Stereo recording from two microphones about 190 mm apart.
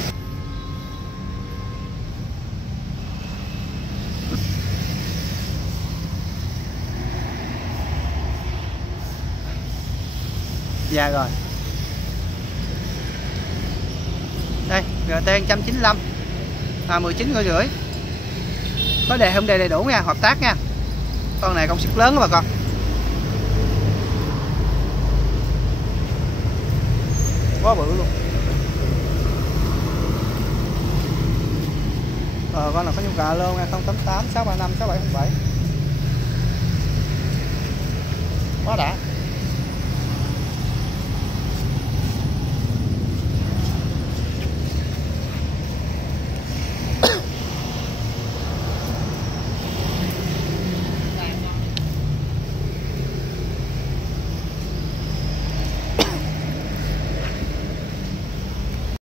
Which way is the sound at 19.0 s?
10° left (ahead or behind).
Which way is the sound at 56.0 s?
5° left (ahead or behind).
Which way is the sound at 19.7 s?
5° left (ahead or behind).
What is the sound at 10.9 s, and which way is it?
Speech, 10° left (ahead or behind).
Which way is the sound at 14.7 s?
5° left (ahead or behind).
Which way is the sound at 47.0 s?
20° left (ahead or behind).